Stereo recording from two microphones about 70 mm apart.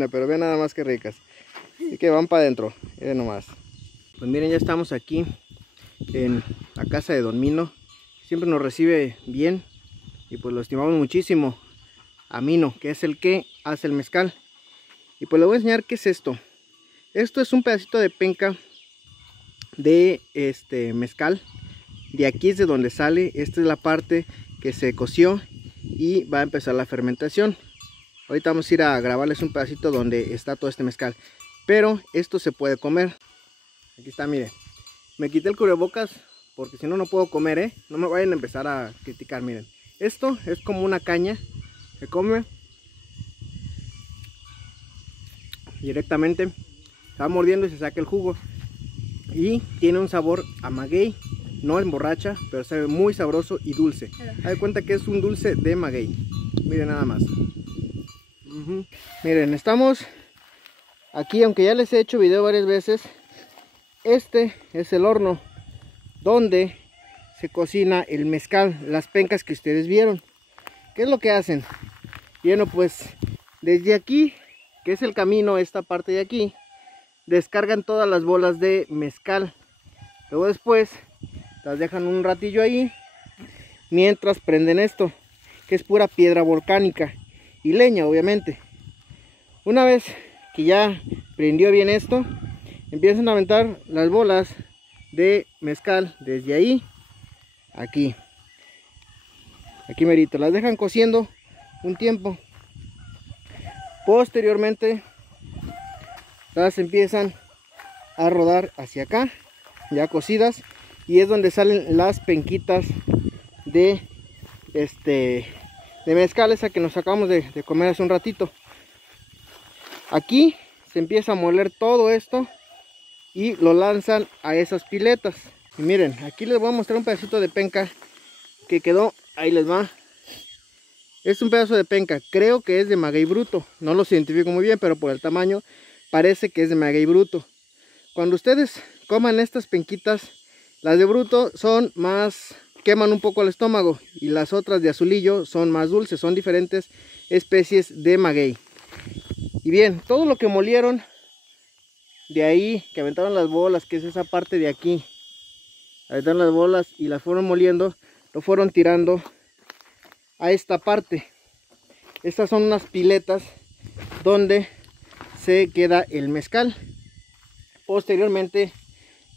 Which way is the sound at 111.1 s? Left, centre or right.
Right.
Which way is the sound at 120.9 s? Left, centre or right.
Right.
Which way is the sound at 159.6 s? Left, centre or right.
Right.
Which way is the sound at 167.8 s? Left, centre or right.
Right.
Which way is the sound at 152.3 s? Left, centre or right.
Centre.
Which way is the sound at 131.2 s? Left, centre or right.
Centre.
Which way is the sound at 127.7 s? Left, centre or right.
Centre.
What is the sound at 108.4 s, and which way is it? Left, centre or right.
Speech, right.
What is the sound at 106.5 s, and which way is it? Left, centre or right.
Speech, right.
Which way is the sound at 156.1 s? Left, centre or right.
Centre.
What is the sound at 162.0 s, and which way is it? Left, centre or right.
Speech, right.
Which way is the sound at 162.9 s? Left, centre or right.
Centre.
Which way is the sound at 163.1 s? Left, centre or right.
Centre.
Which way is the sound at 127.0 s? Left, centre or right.
Centre.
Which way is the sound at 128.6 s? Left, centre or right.
Centre.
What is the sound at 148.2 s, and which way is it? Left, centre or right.
Speech, centre.